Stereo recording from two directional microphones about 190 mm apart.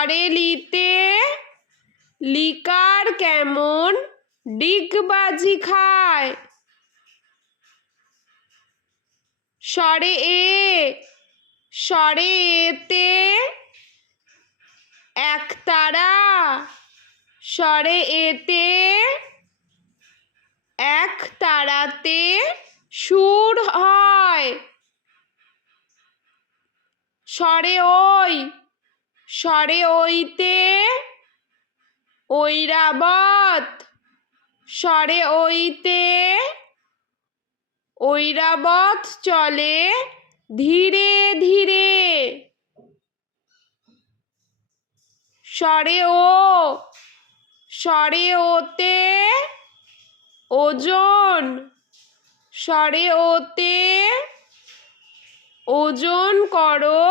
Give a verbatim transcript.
বারেলিতে liquor কেমন ডিগবাজি খায়। স্বরে এ স্বরে এতে একতারা স্বরে এতে এক তারাতে সুর হয়। স্বরে ওই স্বরে ওইতে ঐরাবত স্বরে ওইতে ঐরাবত চলে ধীরে ধীরে। স্বরে ও স্বরে ওতে ওজন স্বরে ওতে ওজন করো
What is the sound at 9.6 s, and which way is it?
A woman's voice, 35° left (ahead or behind).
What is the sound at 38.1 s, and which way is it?
A woman's voice, 30° left (ahead or behind).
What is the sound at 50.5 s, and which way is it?
A woman's voice, 25° left (ahead or behind).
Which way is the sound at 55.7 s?
30° left (ahead or behind).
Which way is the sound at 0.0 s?
35° left (ahead or behind).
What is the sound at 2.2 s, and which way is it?
A woman's voice, 30° left (ahead or behind).